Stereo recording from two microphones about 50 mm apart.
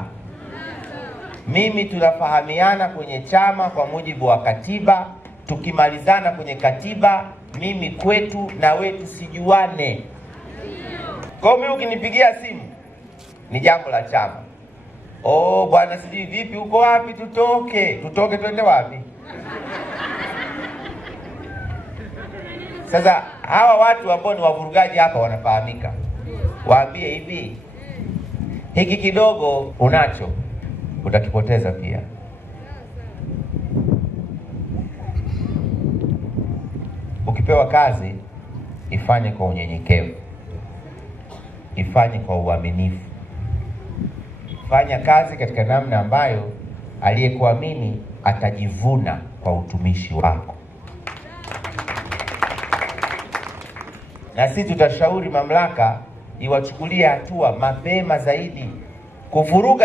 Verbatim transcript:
Mimi tunafahamiana kwenye chama kwa mujibu wa katiba. Tukimalizana kwenye katiba, mimi kwetu na wetu sijuane. Kwa mimi ukinipigia simu ni jambo la chama. Oh bwana sijui vipi, uko wapi, tutoke. Tutoke twende wapi? Sasa hawa watu ambao ni wavurugaji hapa wanafahamika. Waambie hivi, hiki kidogo unacho utakipoteza pia. Ukipewa kazi, ifanye kwa unyenyekevu, ifanye kwa uaminifu. Fanya kazi katika namna ambayo aliyekuamini atajivuna kwa utumishi wako. Na sisi tutashauri mamlaka iwachukulie hatua mapema zaidi kuvuruga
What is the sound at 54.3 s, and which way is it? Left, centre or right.
A man's voice, left.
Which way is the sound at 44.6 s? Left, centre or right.
Left.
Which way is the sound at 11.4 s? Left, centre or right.
Left.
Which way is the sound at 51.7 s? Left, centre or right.
Centre.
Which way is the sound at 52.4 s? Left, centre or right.
Centre.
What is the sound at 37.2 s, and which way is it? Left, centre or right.
A man's voice, left.